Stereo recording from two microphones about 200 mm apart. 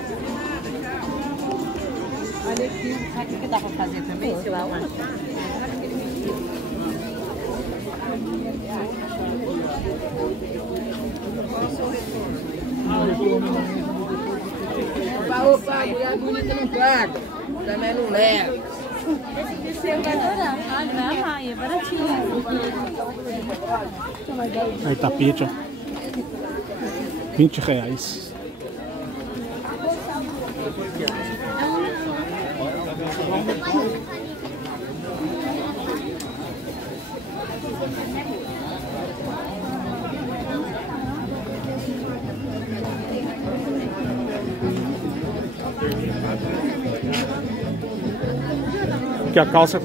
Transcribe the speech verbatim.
Olha aqui, sabe o que dá pra fazer também? Sei lá, uma. Opa, opa, a mulher bonita não paga, também não leva. Você vai adorar, olha, vai amar, é baratinho. Aí tapete, ó. vinte reais. Que a calça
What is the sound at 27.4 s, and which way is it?
Speech, 30° right (ahead or behind).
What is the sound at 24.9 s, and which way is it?
Speech, 30° right (ahead or behind).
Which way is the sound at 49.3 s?
10° right (ahead or behind).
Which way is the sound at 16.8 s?
45° right (ahead or behind).